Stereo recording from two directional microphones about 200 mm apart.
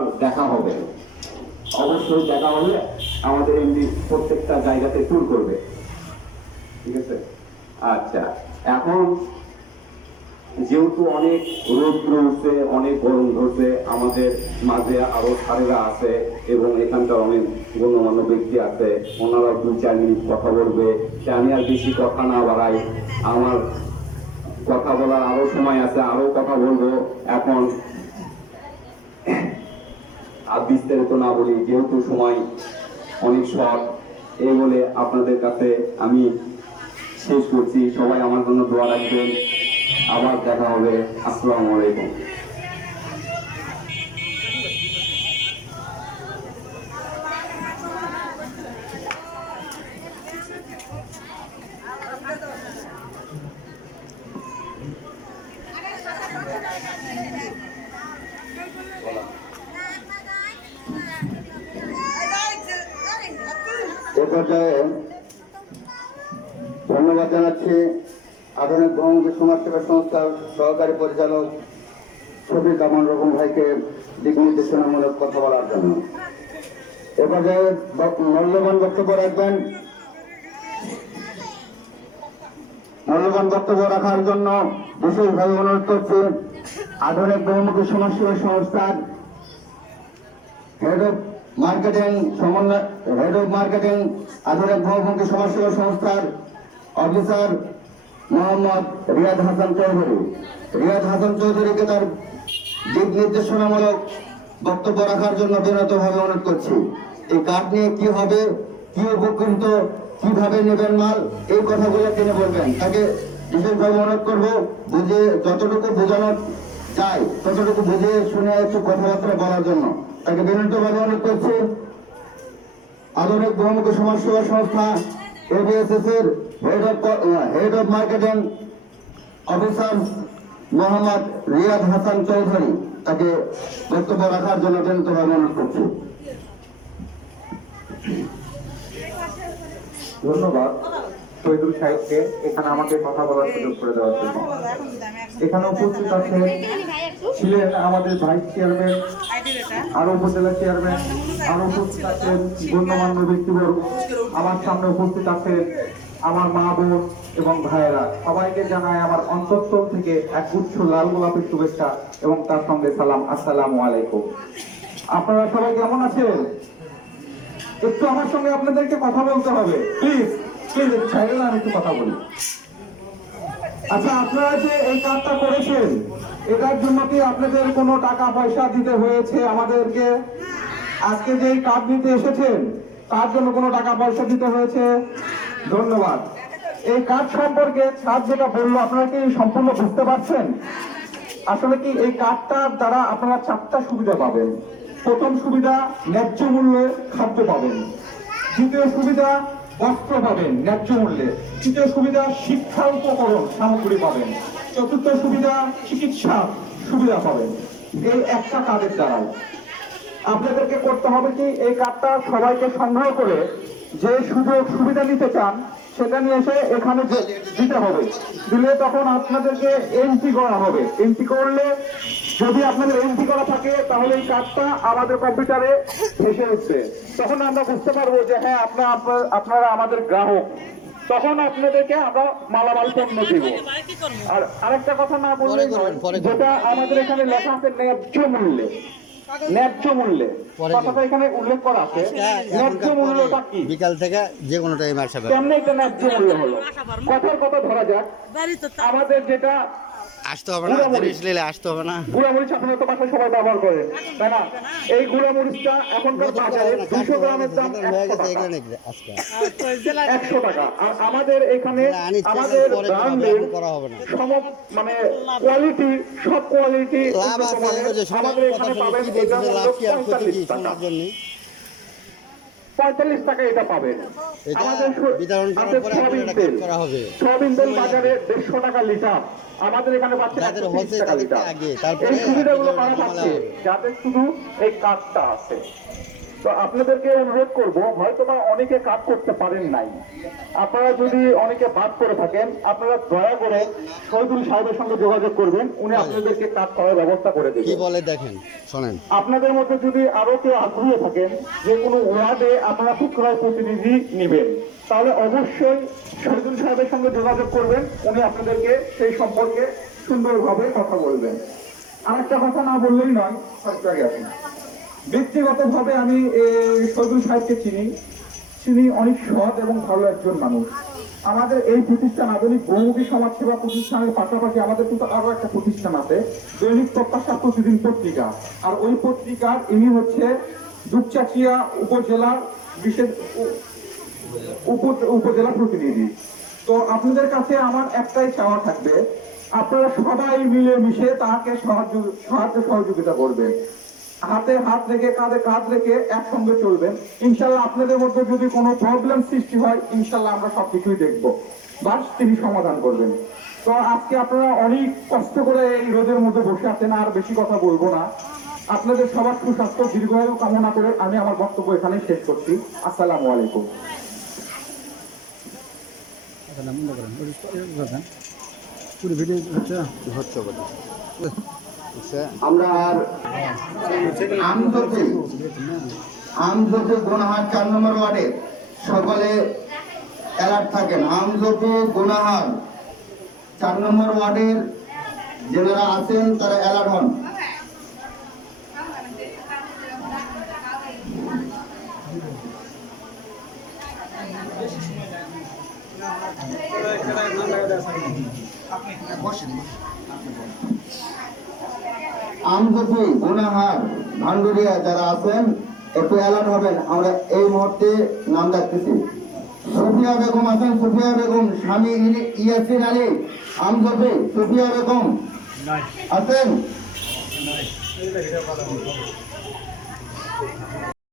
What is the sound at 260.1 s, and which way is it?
A man's voice, 60° right (ahead or behind).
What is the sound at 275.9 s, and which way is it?
Speech, 35° left (ahead or behind).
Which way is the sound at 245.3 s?
40° right (ahead or behind).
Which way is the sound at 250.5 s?
Centre (ahead or behind).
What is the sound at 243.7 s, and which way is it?
A man's voice, 30° left (ahead or behind).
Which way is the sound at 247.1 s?
50° right (ahead or behind).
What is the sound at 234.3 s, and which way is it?
A man's voice, 50° right (ahead or behind).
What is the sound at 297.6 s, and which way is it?
Speech, 25° left (ahead or behind).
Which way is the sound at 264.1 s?
55° right (ahead or behind).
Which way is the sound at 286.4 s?
50° right (ahead or behind).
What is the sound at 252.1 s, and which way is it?
A man's voice, 60° right (ahead or behind).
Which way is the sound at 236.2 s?
45° right (ahead or behind).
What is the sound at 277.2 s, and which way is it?
A man's voice, 50° right (ahead or behind).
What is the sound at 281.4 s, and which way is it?
Speech, 30° left (ahead or behind).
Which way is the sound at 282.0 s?
50° right (ahead or behind).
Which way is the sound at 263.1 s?
35° left (ahead or behind).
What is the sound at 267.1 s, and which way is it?
A man's voice, 20° left (ahead or behind).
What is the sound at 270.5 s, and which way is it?
A man's voice, 55° right (ahead or behind).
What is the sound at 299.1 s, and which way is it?
A man's voice, 40° right (ahead or behind).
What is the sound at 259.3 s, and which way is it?
Speech, 40° left (ahead or behind).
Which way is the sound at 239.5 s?
40° right (ahead or behind).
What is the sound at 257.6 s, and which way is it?
Speech, 60° right (ahead or behind).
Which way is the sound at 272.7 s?
50° right (ahead or behind).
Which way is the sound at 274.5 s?
25° left (ahead or behind).